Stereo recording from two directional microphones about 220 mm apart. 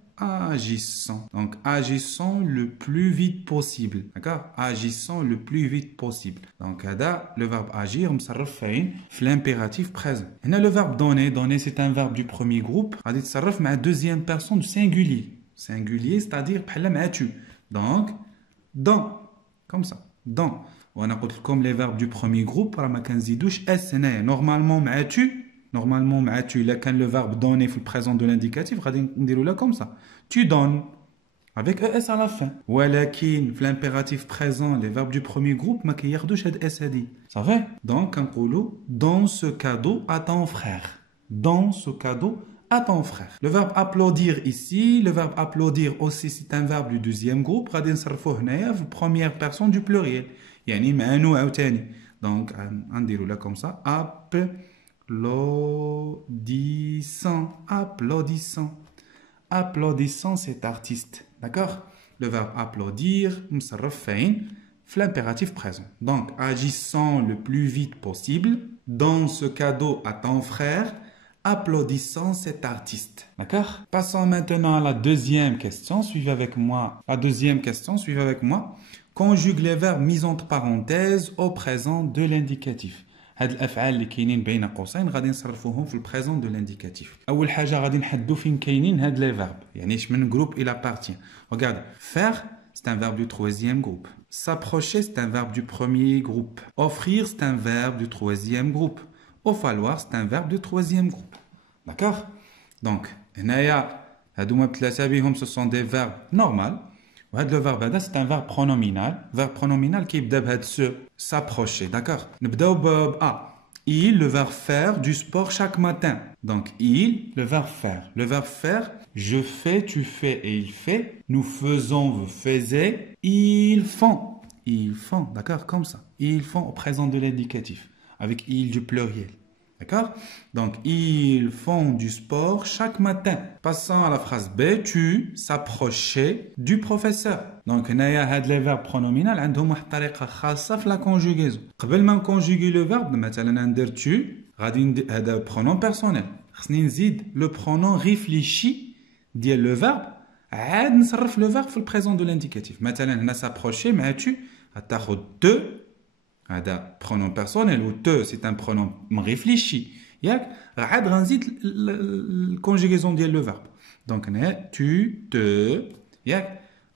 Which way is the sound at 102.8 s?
50° right (ahead or behind).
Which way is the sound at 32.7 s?
50° right (ahead or behind).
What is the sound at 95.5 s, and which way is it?
A man's voice, 50° right (ahead or behind).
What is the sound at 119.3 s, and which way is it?
Speech, 30° right (ahead or behind).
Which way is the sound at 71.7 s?
45° right (ahead or behind).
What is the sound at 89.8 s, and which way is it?
Speech, 45° right (ahead or behind).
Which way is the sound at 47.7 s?
45° right (ahead or behind).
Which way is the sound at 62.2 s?
50° right (ahead or behind).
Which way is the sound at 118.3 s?
50° right (ahead or behind).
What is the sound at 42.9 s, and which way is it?
A man's voice, 50° right (ahead or behind).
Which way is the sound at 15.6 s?
50° right (ahead or behind).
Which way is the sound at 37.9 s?
50° right (ahead or behind).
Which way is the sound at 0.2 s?
50° right (ahead or behind).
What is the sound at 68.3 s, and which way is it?
Speech, 55° right (ahead or behind).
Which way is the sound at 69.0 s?
45° right (ahead or behind).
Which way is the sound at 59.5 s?
35° right (ahead or behind).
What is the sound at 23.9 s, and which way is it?
A man's voice, 50° right (ahead or behind).